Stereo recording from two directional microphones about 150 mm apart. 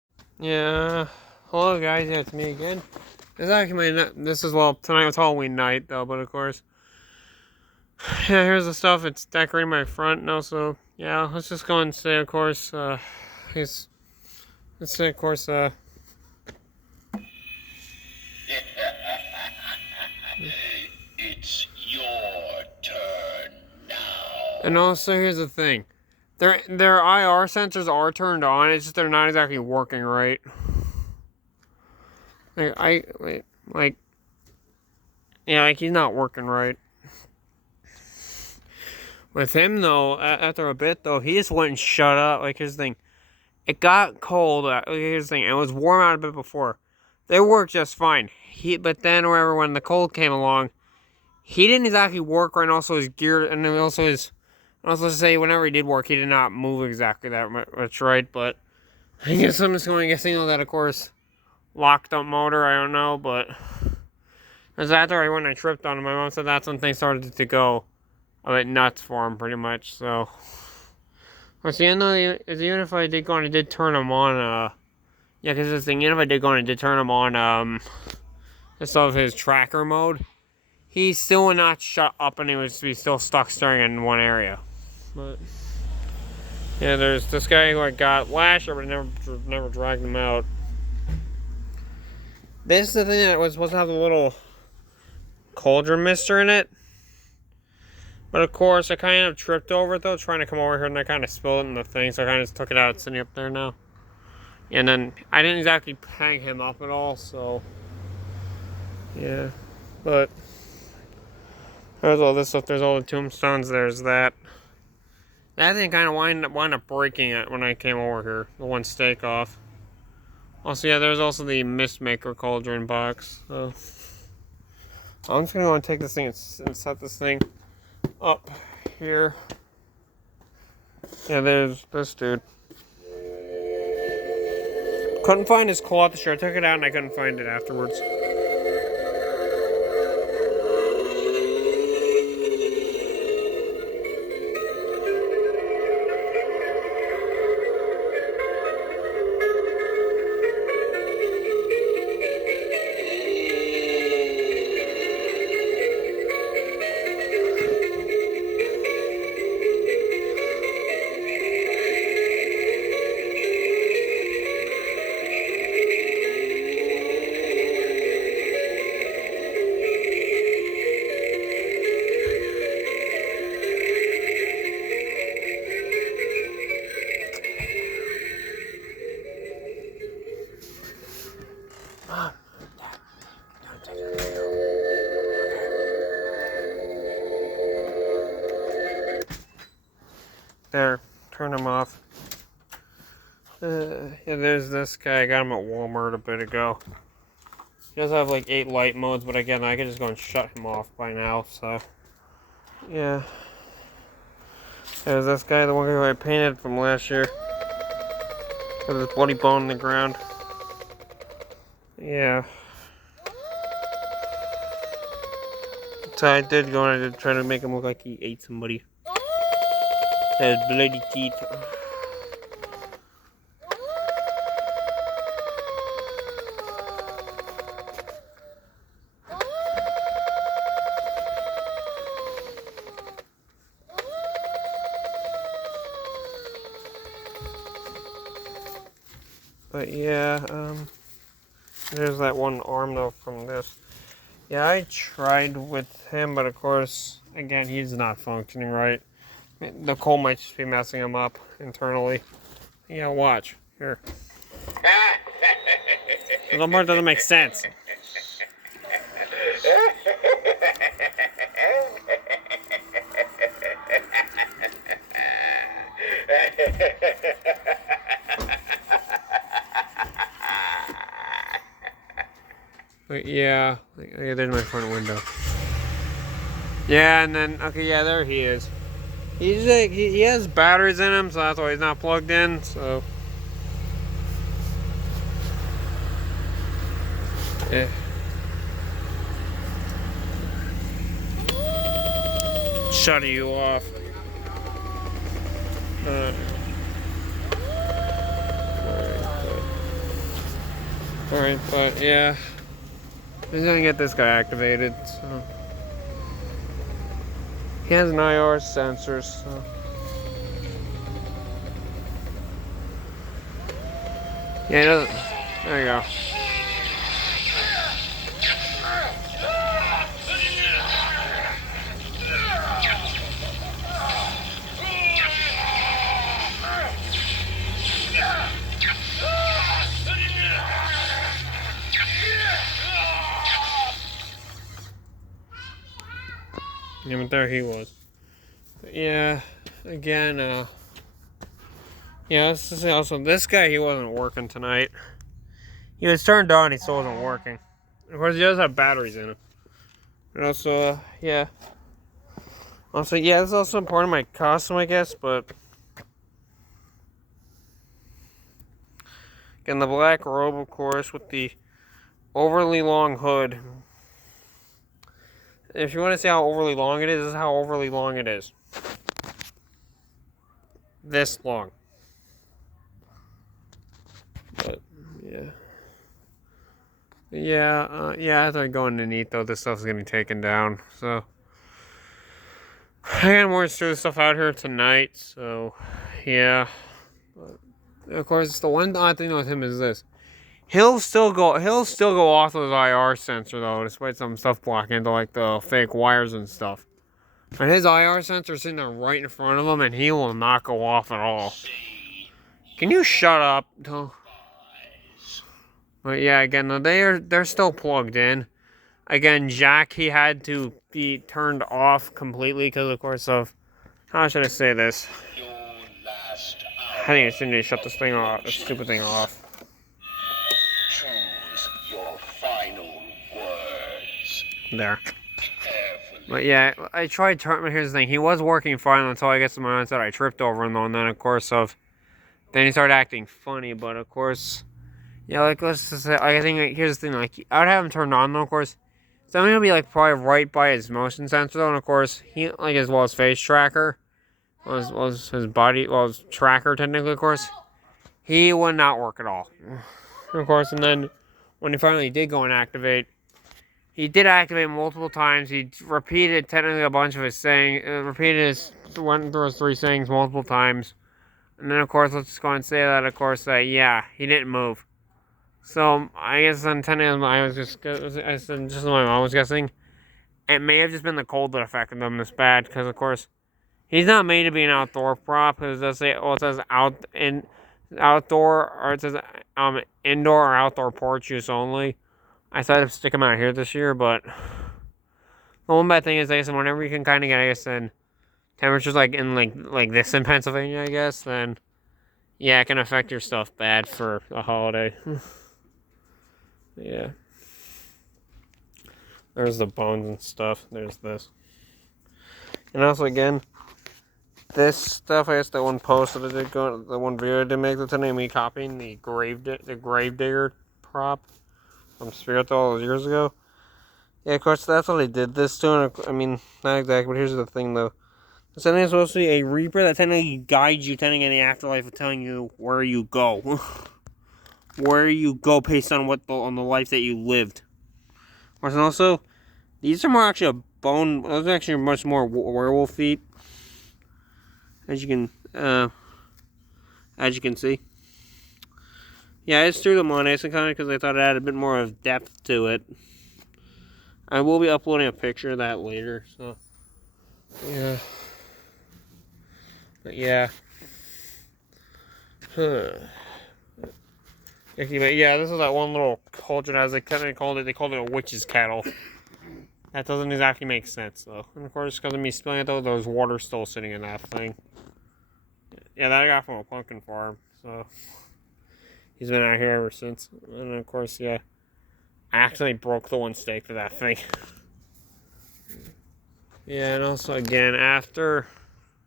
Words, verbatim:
Yeah. Hello guys, yeah, it's me again. This is actually my, this is, well, tonight was Halloween night though, but of course. Yeah, here's the stuff, it's decorating my front now, so yeah, let's just go and say, of course, uh, he's, let's say, of course, uh, it's your turn now. And also, here's the thing. Their, their I R sensors are turned on, it's just they're not exactly working right. Like, I, wait, like, yeah, like, he's not working right. With him, though, after a bit, though, he just wouldn't shut up. Like, here's the thing. It got cold. Like, here's the thing. It was warm out a bit before. They worked just fine. He, but then, wherever, when the cold came along, he didn't exactly work right, and also his gear, and then also his, also to say, whenever he did work, he did not move exactly that much right, but I guess I'm just going to signal that, of course, locked up motor, I don't know, but because after I went and I tripped on him, my mom said that's when things started to go a bit nuts for him, pretty much, so. Well, see, even, even if I did go and I did turn him on, uh, yeah, because this thing, even if I did go and I did turn him on, um, just of his tracker mode, he still would not shut up and he would be still stuck staring in one area. But, yeah, there's this guy who I got last year, but I never, never dragged him out. This is the thing that was supposed to have a little cauldron mister in it. But of course, I kind of tripped over it though, trying to come over here, and I kind of spilled it in the thing, so I kind of just took it out, it's sitting up there now. And then, I didn't exactly hang him up at all, so, yeah. But, there's all this stuff, there's all the tombstones, there's that. That thing kind of wound up, wound up breaking it when I came over here, the one stake off. Also, yeah, there's also the Mistmaker cauldron box, so. I'm just going to go and take this thing and set this thing up here. Yeah, there's this dude. Couldn't find his cloth shirt. I took it out and I couldn't find it afterwards. There, turn them off. Uh, yeah, there's this guy. I got him at Walmart a bit ago. He does have like eight light modes, but again, I could just go and shut him off by now, so. Yeah. There's this guy, the one who I painted from last year. With his bloody bone in the ground. Yeah. So I did go and I did try to make him look like he ate somebody. Has bloody teeth. But yeah, um, there's that one arm though from this. Yeah, I tried with him, but of course, again, he's not functioning right. The coal might just be messing him up internally. Yeah, watch. Here. The Walmart doesn't make sense. But yeah, yeah, there's my front window. Yeah, and then, okay, yeah, there he is. He's like, he, he has batteries in him, so that's why he's not plugged in, so. Yeah. Shut you off. Uh, Alright, but, Alright, but yeah. He's gonna get this guy activated. So. He has an I R sensor, so. Yeah, he doesn't. There you go. Yeah, but there he was. But yeah, again, uh, yeah, this is also, this guy, he wasn't working tonight. He was turned on, he still wasn't working. Of course, he does have batteries in him. And also, uh, yeah. Also, yeah, this is also part of my costume, I guess, but. Again, the black robe, of course, with the overly long hood. If you want to see how overly long it is, this is how overly long it is. This long. But, yeah. Yeah, uh, yeah, as I go underneath, though, this stuff's getting taken down, so. I got more serious stuff out here tonight, so, yeah. But, of course, the one odd thing with him is this. He'll still go. He'll still go off of his I R sensor though, despite some stuff blocking into like the fake wires and stuff. And his I R sensor is sitting there right in front of him, and he will not go off at all. Can you shut up? But yeah, again, they are they're still plugged in. Again, Jack, he had to be turned off completely because, of course, of how should I say this? I think I should need to shut this thing off. This stupid thing off. There. But yeah, I tried turning. Here's the thing. He was working fine until I guess the moment that I tripped over him, though, and then of course of then he started acting funny. But of course, yeah, like let's just say, I think like, here's the thing. Like I would have him turned on, though. Of course, so I'm gonna be like probably right by his motion sensor, though, and of course he like as well as face tracker, was was his body well his tracker technically. Of course, he would not work at all. Of course, and then when he finally did go and activate. He did activate multiple times. He repeated technically a bunch of his sayings. Uh, repeated his went through his three sayings multiple times, and then of course let's just go and say that of course that uh, yeah he didn't move. So I guess then technically I was just I said just my mom was guessing. It may have just been the cold that affected them this bad because of course he's not made to be an outdoor prop because it does say well it says out in outdoor or it says um indoor or outdoor porch use only. I decided to stick them out here this year, but the one bad thing is, I guess, whenever you can kind of get, I guess, in temperatures like in like like this in Pennsylvania, I guess, then yeah, it can affect your stuff bad for a holiday. Yeah. There's the bones and stuff. There's this, and also again, this stuff. I guess the one post that I did go, the one video I did make with me copying the grave the Gravedigger prop. From Spirit all those years ago. Yeah, of course, that's what they did this to. I mean, not exactly, but here's the thing, though. This thing is supposed to be a Reaper that technically guides you, technically in the afterlife, of telling you where you go. Where you go based on what the, on the life that you lived. And also, these are more actually a bone, those are actually much more werewolf feet. As you can, uh, as you can see. Yeah, I just threw them on Asicon because I thought it had a bit more of depth to it. I will be uploading a picture of that later, so yeah. But yeah. Huh. Yeah, this is that one little culture as they kind of called it. They called it a witch's cattle. That doesn't exactly make sense, though. And of course, because of me spilling it, though, there's water still sitting in that thing. Yeah, that I got from a pumpkin farm, so. He's been out here ever since. And of course, yeah. I accidentally broke the one stake for that thing. Yeah, and also again, after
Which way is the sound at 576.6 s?
35° left (ahead or behind).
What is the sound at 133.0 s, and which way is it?
Music, 15° left (ahead or behind).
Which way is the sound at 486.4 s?
Centre (ahead or behind).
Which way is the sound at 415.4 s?
15° right (ahead or behind).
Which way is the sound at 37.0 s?
35° left (ahead or behind).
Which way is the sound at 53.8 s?
45° left (ahead or behind).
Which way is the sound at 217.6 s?
25° left (ahead or behind).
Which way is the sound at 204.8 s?
10° left (ahead or behind).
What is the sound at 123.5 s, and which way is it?
Speech, 25° left (ahead or behind).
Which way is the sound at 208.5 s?
5° left (ahead or behind).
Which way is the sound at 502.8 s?
15° left (ahead or behind).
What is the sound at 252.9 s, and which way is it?
Speech, 55° left (ahead or behind).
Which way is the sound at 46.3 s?
25° left (ahead or behind).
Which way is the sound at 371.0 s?
Centre (ahead or behind).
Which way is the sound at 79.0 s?
50° left (ahead or behind).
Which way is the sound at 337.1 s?
55° left (ahead or behind).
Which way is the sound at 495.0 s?
30° left (ahead or behind).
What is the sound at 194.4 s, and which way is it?
Speech, 10° left (ahead or behind).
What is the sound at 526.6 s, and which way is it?
Speech, 20° left (ahead or behind).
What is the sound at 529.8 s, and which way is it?
Speech, centre (ahead or behind).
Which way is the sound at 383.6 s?
Centre (ahead or behind).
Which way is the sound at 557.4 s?
Centre (ahead or behind).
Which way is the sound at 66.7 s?
10° left (ahead or behind).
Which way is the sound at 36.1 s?
25° left (ahead or behind).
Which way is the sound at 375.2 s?
35° left (ahead or behind).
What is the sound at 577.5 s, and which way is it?
Speech, 20° left (ahead or behind).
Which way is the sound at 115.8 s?
15° right (ahead or behind).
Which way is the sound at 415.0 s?
20° left (ahead or behind).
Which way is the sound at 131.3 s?
15° left (ahead or behind).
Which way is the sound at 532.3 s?
25° left (ahead or behind).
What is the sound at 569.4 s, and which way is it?
Speech, 90° left.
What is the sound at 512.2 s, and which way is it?
Speech, 10° right (ahead or behind).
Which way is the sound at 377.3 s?
30° left (ahead or behind).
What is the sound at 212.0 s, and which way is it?
Speech, 15° left (ahead or behind).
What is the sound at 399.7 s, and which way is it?
Speech, 10° left (ahead or behind).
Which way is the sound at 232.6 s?
25° right (ahead or behind).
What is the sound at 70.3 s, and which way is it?
Speech, 25° left (ahead or behind).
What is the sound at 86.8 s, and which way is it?
Speech, 5° left (ahead or behind).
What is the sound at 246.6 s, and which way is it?
Speech, 35° left (ahead or behind).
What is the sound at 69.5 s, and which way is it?
Speech, 5° left (ahead or behind).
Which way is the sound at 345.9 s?
25° right (ahead or behind).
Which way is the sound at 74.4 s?
15° left (ahead or behind).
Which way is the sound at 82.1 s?
20° left (ahead or behind).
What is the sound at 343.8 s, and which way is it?
Speech, 35° left (ahead or behind).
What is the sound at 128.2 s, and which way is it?
Speech, 40° left (ahead or behind).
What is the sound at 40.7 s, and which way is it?
Speech, 25° left (ahead or behind).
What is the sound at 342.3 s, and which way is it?
Speech, 35° left (ahead or behind).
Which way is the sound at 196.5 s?
Centre (ahead or behind).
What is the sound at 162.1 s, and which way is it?
Music, 50° left (ahead or behind).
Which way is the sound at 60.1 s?
55° left (ahead or behind).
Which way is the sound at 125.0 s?
30° left (ahead or behind).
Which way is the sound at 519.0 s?
20° left (ahead or behind).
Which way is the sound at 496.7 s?
25° left (ahead or behind).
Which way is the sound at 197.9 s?
35° left (ahead or behind).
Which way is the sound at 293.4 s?
65° left (ahead or behind).